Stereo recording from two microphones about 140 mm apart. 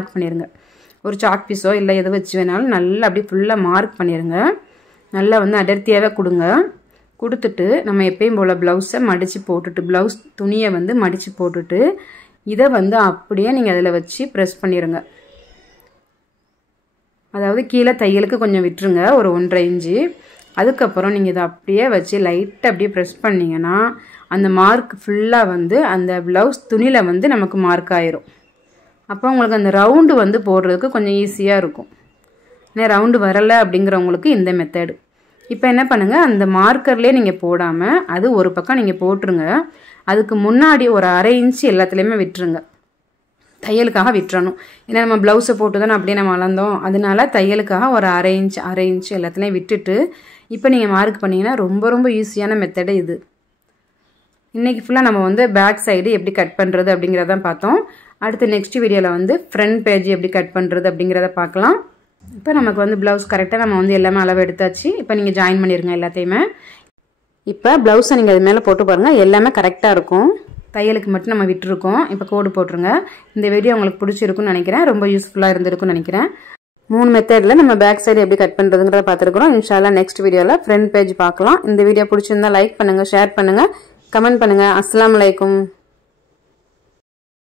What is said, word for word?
Mark பண்ணிடுங்க. ஒரு chalk பீஸோ இல்லை எது வச்சு வேணாலும் நல்லா அப்படியே ஃபுல்லாக மார்க் பண்ணிடுங்க. நல்லா வந்து அடர்த்தியாகவே கொடுங்க. கொடுத்துட்டு நம்ம எப்பயும் போல் ப்ளவுஸை மடித்து போட்டுட்டு ப்ளவுஸ் துணியை வந்து மடித்து போட்டுட்டு இதை வந்து அப்படியே நீங்கள் அதில் வச்சு ப்ரெஸ் பண்ணிடுங்க. அதாவது கீழே தையலுக்கு கொஞ்சம் விட்டுருங்க, ஒரு ஒன்றரை இன்ச்சு. அதுக்கப்புறம் நீங்கள் இதை அப்படியே வச்சு லைட்டாக அப்படியே ப்ரெஸ் பண்ணிங்கன்னா அந்த மார்க் ஃபுல்லாக வந்து அந்த ப்ளவுஸ் துணியில் வந்து நமக்கு மார்க் ஆயிரும். அப்போ உங்களுக்கு அந்த ரவுண்டு வந்து போடுறதுக்கு கொஞ்சம் ஈஸியாக இருக்கும். ஏன்னா ரவுண்டு வரலை அப்படிங்கிறவங்களுக்கு இந்த மெத்தடு. இப்போ என்ன பண்ணுங்கள், அந்த மார்க்கர்லேயே நீங்கள் போடாமல் அது ஒரு பக்கம் நீங்கள் போட்டுருங்க. அதுக்கு முன்னாடி ஒரு அரை இன்ச்சு எல்லாத்துலேயுமே விட்டுருங்க. தையலுக்காக விட்டுறணும். ஏன்னா நம்ம ப்ளவுஸை போட்டு தானே அப்படியே நம்ம வளர்ந்தோம். அதனால தையலுக்காக ஒரு அரை இன்ச் அரை இன்ச்சு எல்லாத்துலேயும் விட்டுட்டு இப்போ நீங்கள் மார்க் பண்ணிங்கன்னா ரொம்ப ரொம்ப ஈஸியான மெத்தடு இது. இன்றைக்கி ஃபுல்லாக நம்ம வந்து பேக் சைடு எப்படி கட் பண்ணுறது அப்படிங்கிறதான் பார்த்தோம். அடுத்து நெக்ஸ்ட் வீடியோவில் வந்து ஃப்ரண்ட் பேஜ் எப்படி கட் பண்ணுறது அப்படிங்கிறத பார்க்கலாம். இப்போ நமக்கு வந்து ப்ளவுஸ் கரெக்டாக நம்ம வந்து எல்லாமே அளவு எடுத்தாச்சு. இப்போ நீங்கள் ஜாயின் பண்ணிடுங்க எல்லாத்தையுமே. இப்போ ப்ளவுஸை நீங்கள் அது மேலே போட்டு பாருங்கள், எல்லாமே கரெக்டாக இருக்கும். தையலுக்கு மட்டும் நம்ம விட்டுருக்கோம். இப்போ கோடு போட்டுருங்க. இந்த வீடியோ உங்களுக்கு பிடிச்சிருக்குன்னு நினைக்கிறேன், ரொம்ப யூஸ்ஃபுல்லாக இருந்திருக்குன்னு நினைக்கிறேன். மூணு மெத்தடில் நம்ம பேக் சைடு எப்படி கட் பண்ணுறதுங்கிறத பார்த்துருக்குறோம். இன்ஷால்லா நெக்ஸ்ட் வீடியோவில் ஃப்ரண்ட் பேஜ் பார்க்கலாம். இந்த வீடியோ பிடிச்சிருந்தா லைக் பண்ணுங்கள், ஷேர் பண்ணுங்கள், கமெண்ட் பண்ணுங்கள். அஸ்ஸலாமு அலைக்கும்.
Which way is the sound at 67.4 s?
30° left (ahead or behind).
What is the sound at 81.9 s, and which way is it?
A woman's voice, 30° left (ahead or behind).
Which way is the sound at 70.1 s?
20° left (ahead or behind).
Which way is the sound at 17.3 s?
10° left (ahead or behind).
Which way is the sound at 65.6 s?
15° left (ahead or behind).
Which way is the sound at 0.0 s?
10° left (ahead or behind).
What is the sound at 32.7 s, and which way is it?
A woman's voice, 10° left (ahead or behind).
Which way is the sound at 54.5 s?
5° left (ahead or behind).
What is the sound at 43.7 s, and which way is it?
Speech, 10° left (ahead or behind).